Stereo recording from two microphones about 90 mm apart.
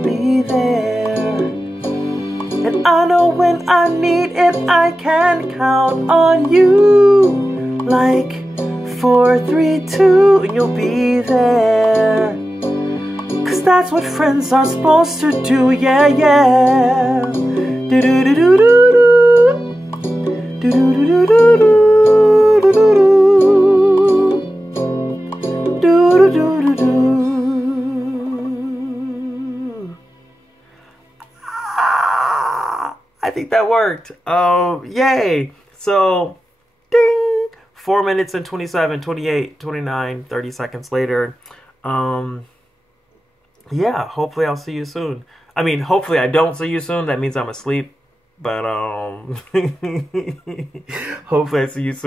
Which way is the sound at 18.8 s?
20° right (ahead or behind).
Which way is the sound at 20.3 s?
Centre (ahead or behind).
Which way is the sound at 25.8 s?
5° right (ahead or behind).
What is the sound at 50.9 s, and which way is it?
Speech, 10° right (ahead or behind).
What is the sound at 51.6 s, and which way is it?
Speech, 10° left (ahead or behind).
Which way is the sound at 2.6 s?
Centre (ahead or behind).